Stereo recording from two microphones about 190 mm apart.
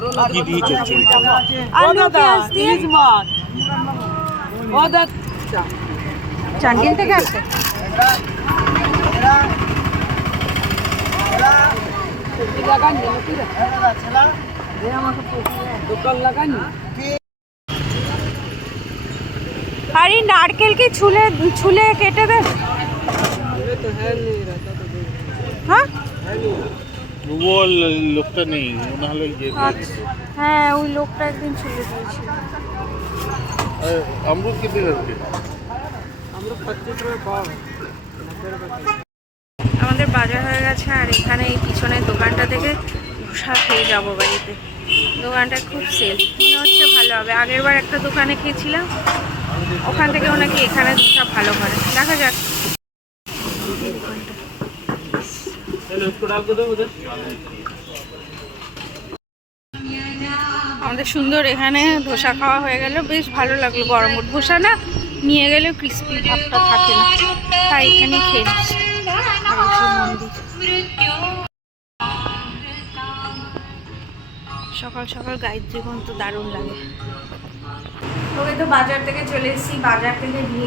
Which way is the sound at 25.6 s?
Centre (ahead or behind).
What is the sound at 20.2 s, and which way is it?
Speech, 5° left (ahead or behind).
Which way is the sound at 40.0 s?
Centre (ahead or behind).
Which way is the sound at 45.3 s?
Centre (ahead or behind).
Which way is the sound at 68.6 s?
20° left (ahead or behind).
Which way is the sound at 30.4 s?
5° left (ahead or behind).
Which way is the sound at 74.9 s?
5° right (ahead or behind).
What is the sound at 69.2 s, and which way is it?
Speech, 25° left (ahead or behind).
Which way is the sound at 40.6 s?
10° right (ahead or behind).